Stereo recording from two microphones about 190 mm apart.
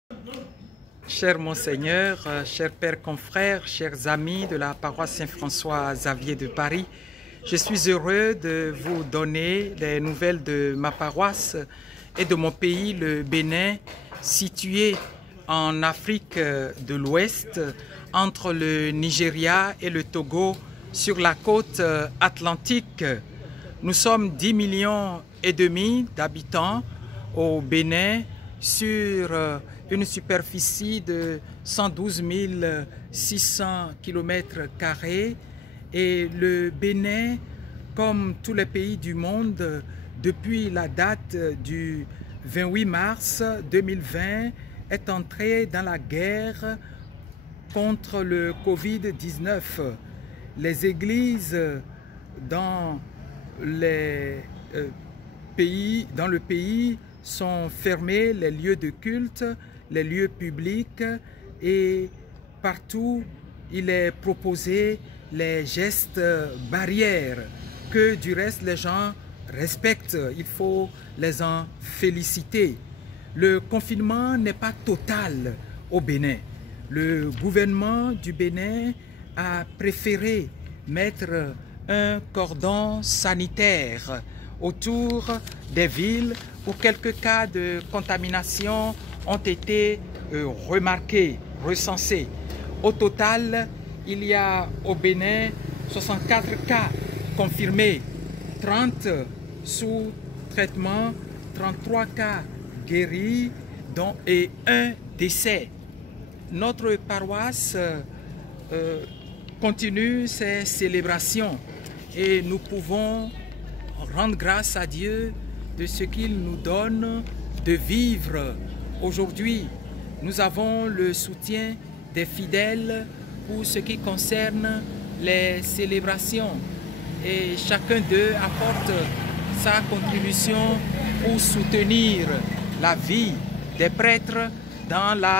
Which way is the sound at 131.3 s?
30° left (ahead or behind).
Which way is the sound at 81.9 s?
35° left (ahead or behind).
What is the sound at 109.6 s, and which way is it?
Speech, 45° left (ahead or behind).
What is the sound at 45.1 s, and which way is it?
Speech, 65° left (ahead or behind).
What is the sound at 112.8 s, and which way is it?
Speech, 50° left (ahead or behind).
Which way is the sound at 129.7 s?
45° left (ahead or behind).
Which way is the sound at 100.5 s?
60° left (ahead or behind).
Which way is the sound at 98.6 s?
55° left (ahead or behind).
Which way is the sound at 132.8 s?
15° left (ahead or behind).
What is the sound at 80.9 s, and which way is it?
A man's voice, 50° left (ahead or behind).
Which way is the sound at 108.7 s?
45° left (ahead or behind).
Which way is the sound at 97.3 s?
40° left (ahead or behind).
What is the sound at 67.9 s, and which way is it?
A man's voice, 65° left (ahead or behind).